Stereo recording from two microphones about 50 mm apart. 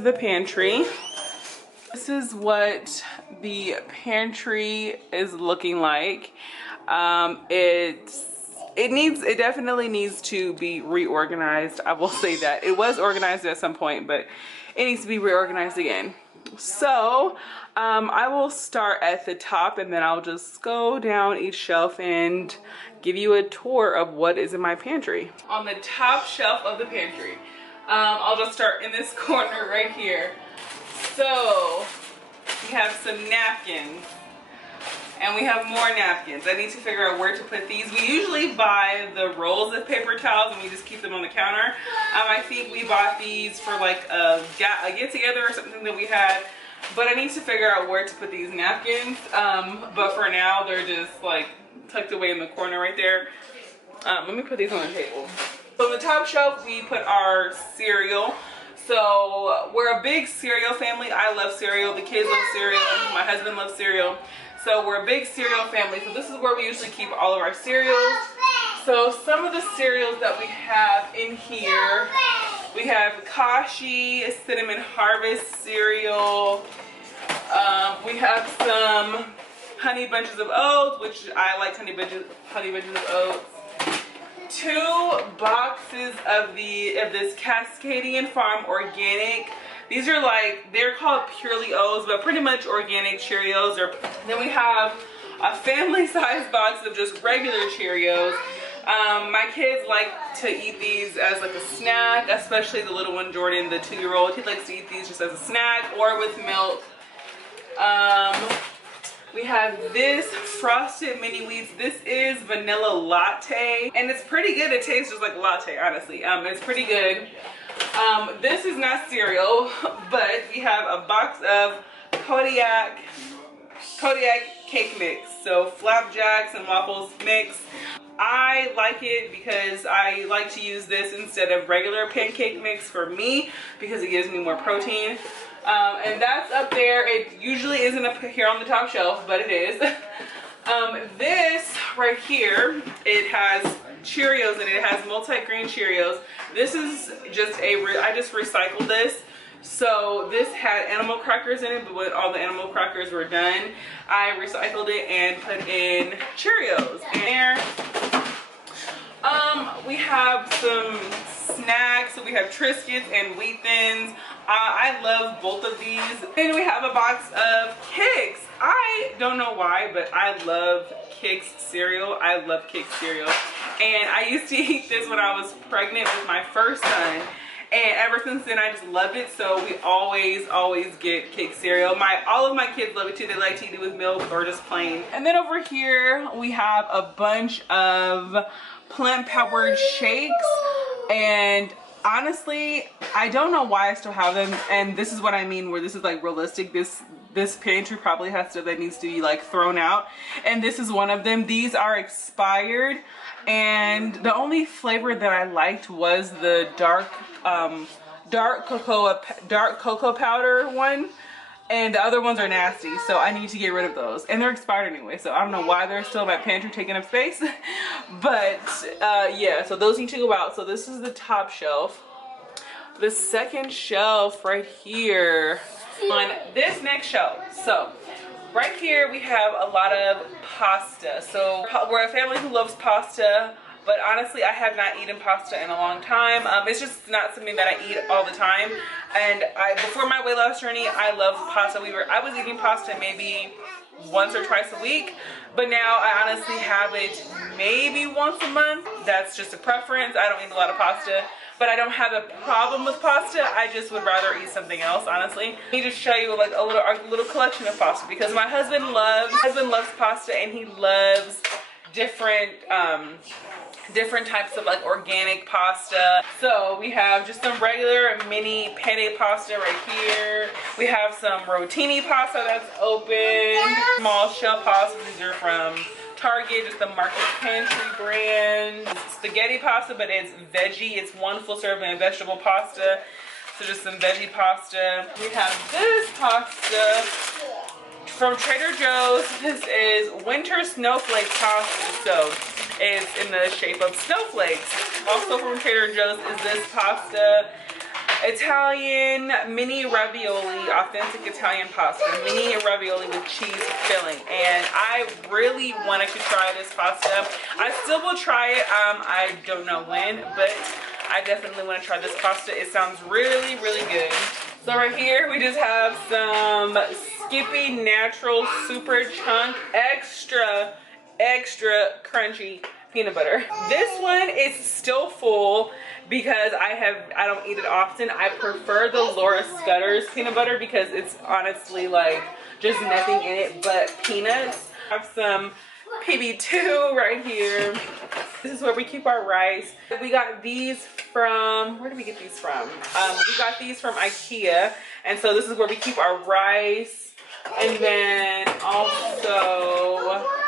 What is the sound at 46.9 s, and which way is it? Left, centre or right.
Speech, centre.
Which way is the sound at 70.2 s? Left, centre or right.
Centre.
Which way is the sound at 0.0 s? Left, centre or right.
Centre.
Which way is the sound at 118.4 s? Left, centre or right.
Centre.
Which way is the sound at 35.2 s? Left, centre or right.
Centre.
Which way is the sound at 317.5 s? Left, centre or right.
Centre.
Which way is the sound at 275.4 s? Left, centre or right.
Centre.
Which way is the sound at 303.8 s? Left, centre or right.
Centre.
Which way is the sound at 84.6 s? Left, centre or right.
Centre.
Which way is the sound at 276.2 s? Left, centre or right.
Centre.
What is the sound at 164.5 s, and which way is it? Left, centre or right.
Speech, centre.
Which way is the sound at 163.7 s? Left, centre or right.
Centre.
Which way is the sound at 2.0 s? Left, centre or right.
Centre.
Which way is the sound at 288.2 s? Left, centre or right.
Centre.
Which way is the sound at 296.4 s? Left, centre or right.
Centre.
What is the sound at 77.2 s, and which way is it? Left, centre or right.
A man's voice, centre.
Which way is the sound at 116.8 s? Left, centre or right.
Centre.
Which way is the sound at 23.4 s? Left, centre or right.
Centre.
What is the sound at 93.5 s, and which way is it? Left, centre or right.
A woman's voice, centre.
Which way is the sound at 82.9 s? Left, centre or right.
Centre.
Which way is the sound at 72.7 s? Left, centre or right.
Centre.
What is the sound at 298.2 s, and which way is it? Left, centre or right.
Speech, centre.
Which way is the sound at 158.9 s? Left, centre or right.
Centre.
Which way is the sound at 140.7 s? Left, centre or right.
Centre.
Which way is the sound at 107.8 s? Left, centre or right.
Centre.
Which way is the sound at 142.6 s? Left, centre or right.
Centre.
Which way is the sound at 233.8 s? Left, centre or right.
Centre.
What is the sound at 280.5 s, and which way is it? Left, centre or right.
Speech, centre.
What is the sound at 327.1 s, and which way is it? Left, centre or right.
Speech, centre.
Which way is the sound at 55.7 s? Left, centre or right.
Centre.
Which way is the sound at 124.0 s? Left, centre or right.
Centre.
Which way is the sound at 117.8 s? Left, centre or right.
Centre.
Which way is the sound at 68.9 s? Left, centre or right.
Centre.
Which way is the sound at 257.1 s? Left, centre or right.
Centre.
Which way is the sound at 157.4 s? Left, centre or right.
Centre.